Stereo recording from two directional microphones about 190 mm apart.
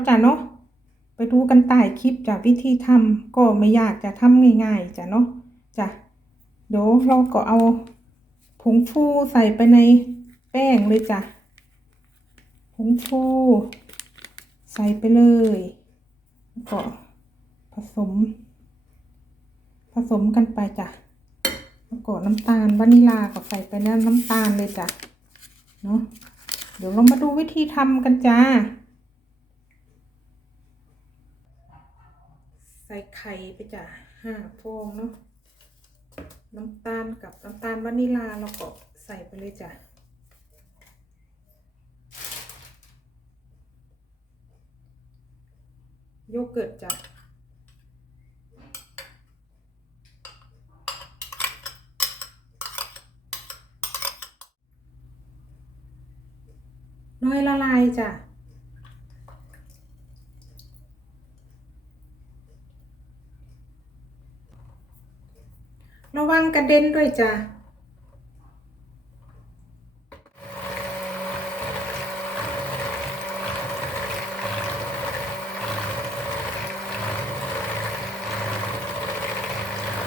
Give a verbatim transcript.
จ้ะเนาะไปดูกันใต้คลิปจ้ะวิธีทำก็ไม่ยากจะทำง่ายๆจ้ะเนาะจ้ะเดี๋ยวเราก็เอาผงฟูใส่ไปในแป้งเลยจ้ะผงฟูใส่ไปเลยแล้วก็ผสมผสมกันไปจ้ะแล้วก็น้ำตาลวานิลาก็ใส่ไปในน้ำตาลเลยจ้ะเนาะเดี๋ยวเรามาดูวิธีทำกันจ้าใส่ไข่ไปจ้ะห้าฟองเนาะน้ำตาลกับน้ำตาลวานิลาเราก็ใส่ไปเลยจ้ะโยเกิร์ตจ้ะเนยละลายจ้ะระวังกระเด็นด้วยจ้ะ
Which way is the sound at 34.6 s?
30° left (ahead or behind).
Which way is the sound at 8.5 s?
10° left (ahead or behind).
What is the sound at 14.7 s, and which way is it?
A woman's voice, 15° left (ahead or behind).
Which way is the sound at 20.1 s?
10° left (ahead or behind).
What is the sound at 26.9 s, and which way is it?
Speech, 10° left (ahead or behind).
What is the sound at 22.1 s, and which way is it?
Speech, 15° left (ahead or behind).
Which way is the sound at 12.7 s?
20° left (ahead or behind).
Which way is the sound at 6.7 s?
10° left (ahead or behind).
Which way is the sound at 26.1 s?
30° left (ahead or behind).